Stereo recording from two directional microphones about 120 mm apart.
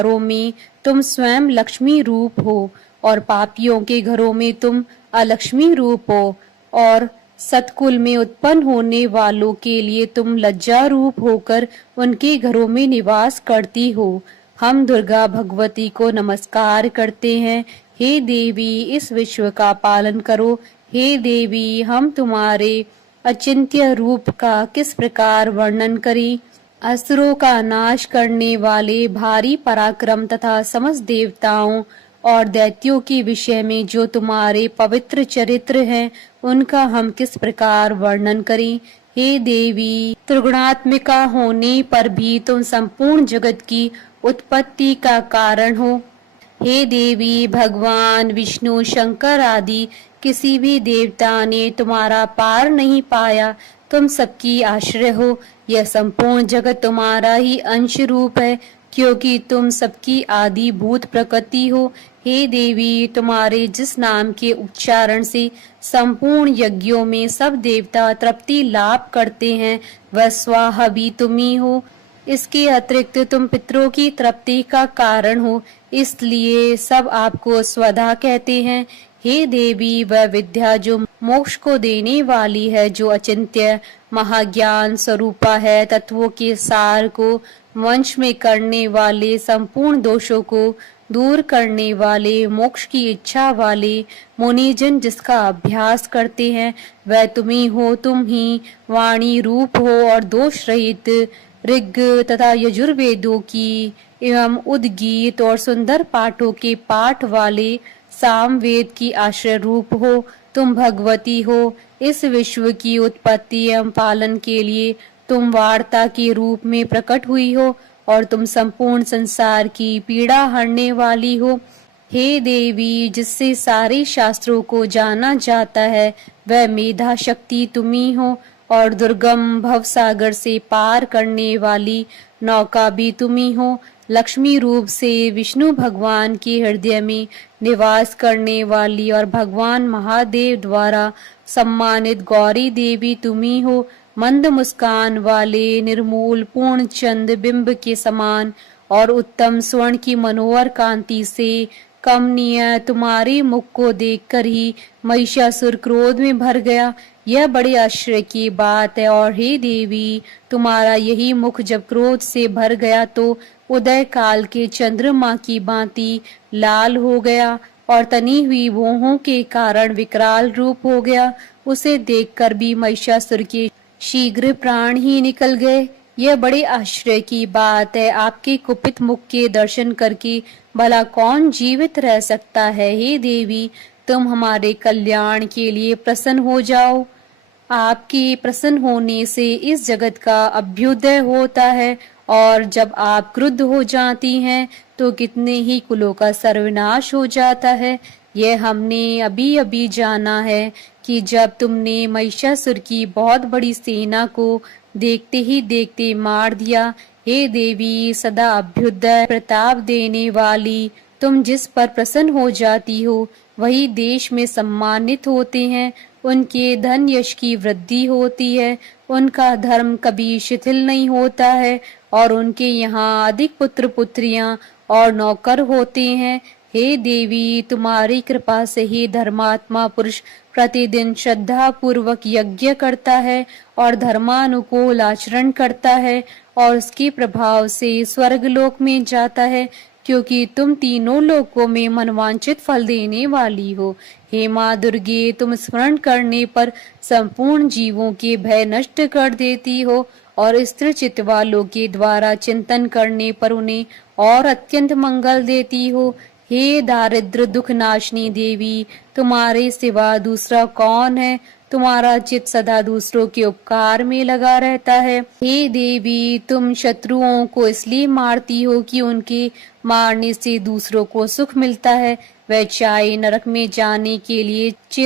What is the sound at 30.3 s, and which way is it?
Speech, 45° right (ahead or behind).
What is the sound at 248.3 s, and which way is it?
A woman's voice, 45° right (ahead or behind).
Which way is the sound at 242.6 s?
50° right (ahead or behind).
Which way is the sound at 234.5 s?
45° right (ahead or behind).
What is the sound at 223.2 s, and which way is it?
Speech, 45° right (ahead or behind).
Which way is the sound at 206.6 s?
50° right (ahead or behind).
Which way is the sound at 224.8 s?
30° right (ahead or behind).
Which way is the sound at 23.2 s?
40° right (ahead or behind).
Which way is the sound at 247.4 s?
30° right (ahead or behind).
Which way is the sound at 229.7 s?
50° right (ahead or behind).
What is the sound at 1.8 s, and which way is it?
A woman's voice, 45° right (ahead or behind).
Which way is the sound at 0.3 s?
50° right (ahead or behind).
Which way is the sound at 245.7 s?
30° right (ahead or behind).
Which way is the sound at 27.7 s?
45° right (ahead or behind).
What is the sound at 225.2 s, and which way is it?
Speech, 50° right (ahead or behind).